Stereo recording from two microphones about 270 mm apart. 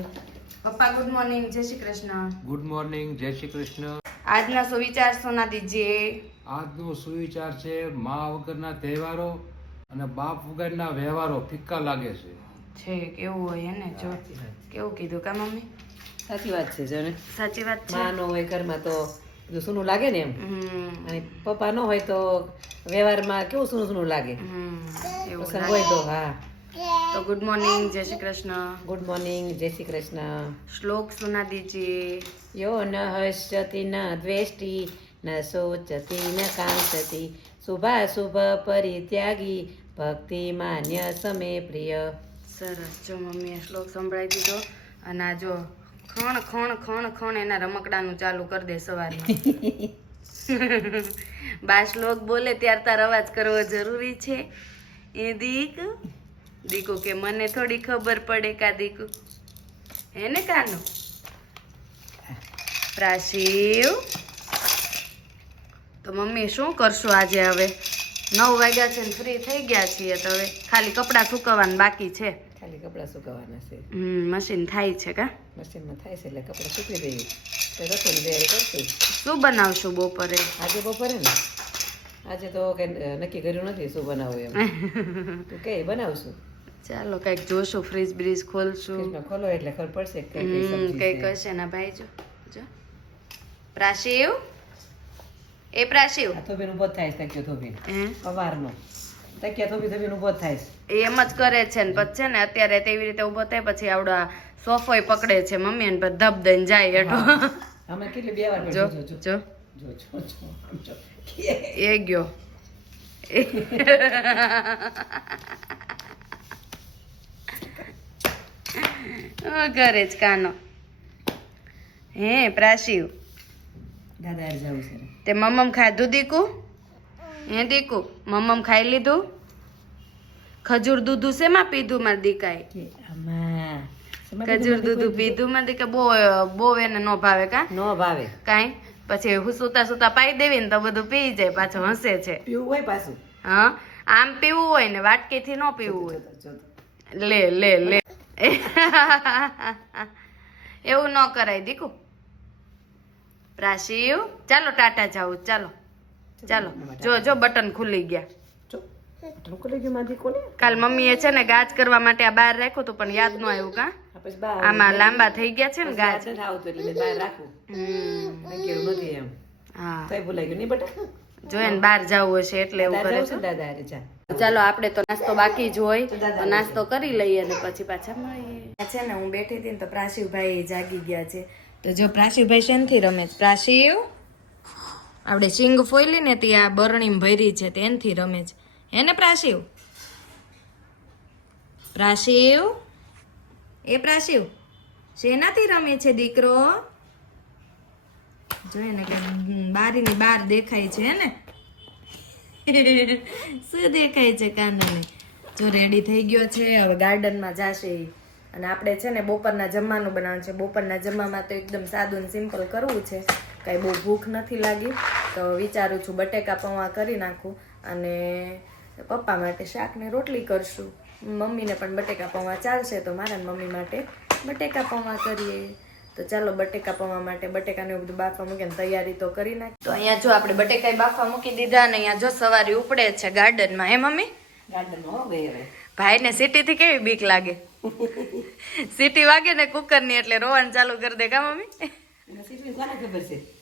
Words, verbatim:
પપ્પા good morning, જય Shri Krishna. Good morning, જય શ્રી કૃષ્ણ. આજના સુવિચાર સુના દીજીએ. આજનો સુવિચાર છે મા વગરના તહેવારો અને બાપ વગરના વ્યવહારો ફિક્કા લાગે છે. છે કેવું હોય ને, જો કેવું કીધું કા મમ્મી? સાચી વાત છે. જો ને સાચી વાત છે. મા નો હોય ઘરમાં તો સુનું લાગે ને એમ, અને પપ્પા નો હોય તો વ્યવહારમાં કેવું સુનું સુનું લાગે. એવું હોય તો હા. तो गुड मॉर्निंग, जय श्री कृष्ण. गुड मॉर्निंग, जय श्री कृष्ण. श्लोक सुना दीजिए. यो न हस्यति न द्वेष्टि न शोचति न कांक्षति शुभाशुभ परित्यागी भक्ति मान्य समे प्रिय. સરસ. જો મમ્મીએ શ્લોક સંભળાવી દીધો અને આ જો ખણ ખણ ખણ ખણ એના રમકડાનું ચાલુ કરી દે સવારમાં. બા શ્લોક બોલે ત્યાર તાર અવાજ કરવો જરૂરી છે. એ દીક દીકુ કે મને થોડી ખબર પડે કા દીકુ હે ને કાનો? પ્રાશિવ તો મમ્મી શું કરશું આજે? હવે નવ વાગ્યા છે ને ફ્રી થઈ ગયા છીએ તો હવે ખાલી કપડાં સુકવવાના બાકી છે. ખાલી કપડાં સુકવવાના છે. હમ મશીન થાય છે કા? મશીનમાં થાય છે એટલે કપડાં સૂકવી દઈએ તો રસોઈની તૈયારી કરશું. શું બનાવશું બપોરે? આજે બપોરે ને આજે તો કઈ નક્કી કર્યું નથી શું બનાવવું એમ. તું કઈ બનાવશું? ચાલો કઈક જોશું, ફ્રીજ બ્રીજ ખોલશું. ખોલો એટલે ખબર પડશે કઈક હશે ના ભાઈ. જો જો પ્રાશિવ એ પ્રાશિવ થોબીન ઉભો થાય છે. તક્યો થોબીન સવારનો તક્યા થોબી થોબીન ઉભો થાય છે. એમ જ કરે છે ને પછી છે ને અત્યારે તેવી રીતે ઉભો થાય પછી આવડો સોફોય પકડે છે મમ્મી અને ધબ દઈને જાય હેઠો. અમે કેટલી બે વાર જો જો જો એ ગયો. ઘરે જ કાનો હે પ્રાશિવ દાદા જવું છે તે મમ્મ ખાધું દીકુ? હે દીકુ મમ્મ ખાઈ લીધું? ખજૂર દૂધું શેમાં પીધું મારા દીકાએ? ખજૂર દૂધું પીધું મારા દીકા. બહુ બહુ એને નો ભાવે કા? નો ભાવે કાંઈ. પછી હું સુતા સુતા પાઈ દેવી ને તો બધું પી જાય. પાછો હસે છે. પીવું હોય પાછું? હા આમ પીવું હોય ને વાટકીથી ન પીવું હોય. લે લે લે એવું ન કરાય દીકુ. પ્રાશિવ ચાલો ટાટા જાવ. ચાલો ચાલો. જો જો બટન ખુલી ગયા. કાલ મમ્મીએ છે ને ગાજ કરવા માટે આ બહાર રાખ્યું હતું પણ યાદ ન આવ્યું કા? આમાં લાંબા થઈ ગયા છે ને ગાજ. જો એને બહાર જવું હશે એટલે એવું કરે છે. ચાલો આપણે તો નાસ્તો બાકી જ હોય તો નાસ્તો કરી લઈએ અને પછી પાછા મળીએ. છે ને હું બેઠી હતી ને તો પ્રાશિવભાઈ જાગી ગયા છે. તો જો પ્રાશિવભાઈ શેનથી રમે છે? પ્રાશિવ આપણે સિંગ ફોઈલી ને ત્યાં બરણીમાં ભરી છે તેનથી રમે છે હે ને પ્રાશિવ? પ્રાશિવ એ પ્રાશિવ શેનાથી રમે છે દીકરો? જોઈએ ને કે બારીની બહાર દેખાય છે ને શું દેખાય છે કાનાને? જો રેડી થઈ ગયો છે હવે ગાર્ડનમાં જશે. અને આપણે છે ને બપોરના જમવાનું બનાવવાનું છે. બપોરના જમવામાં તો એકદમ સાદું ને સિમ્પલ કરવું છે. કાંઈ બહુ ભૂખ નથી લાગી તો વિચારું છું બટેકા પૌવા કરી નાખું અને પપ્પા માટે શાક ને રોટલી કરશું. મમ્મીને પણ બટેકા પૌવા ચાલશે તો મારા મમ્મી માટે બટેકા પૌવા કરીએ. તો ચાલો બટેકા પૌવા માટે બટેકાને બધું બાફવા મૂકીને તૈયારી તો કરી નાખી. તો અહીંયા જો આપણે બટેકા બાફવા મૂકી દીધા અને અહીંયા જો સવારે ઉપડે છે ગાર્ડનમાં. હે મમ્મી? ગાર્ડનમાં હવે ભાઈને સિટીથી કેવી બીક લાગે? સિટી વાગે ને કુકરની એટલે રોવાનું ચાલુ કરી દે કા મમ્મી?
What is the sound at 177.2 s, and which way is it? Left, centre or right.
A woman's voice, centre.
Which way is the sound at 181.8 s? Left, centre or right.
Left.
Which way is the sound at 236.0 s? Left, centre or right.
Centre.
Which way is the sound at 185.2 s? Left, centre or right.
Centre.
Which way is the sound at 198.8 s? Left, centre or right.
Left.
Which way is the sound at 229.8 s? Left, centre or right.
Centre.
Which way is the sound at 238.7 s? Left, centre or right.
Centre.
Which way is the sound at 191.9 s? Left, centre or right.
Left.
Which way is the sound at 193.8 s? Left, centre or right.
Left.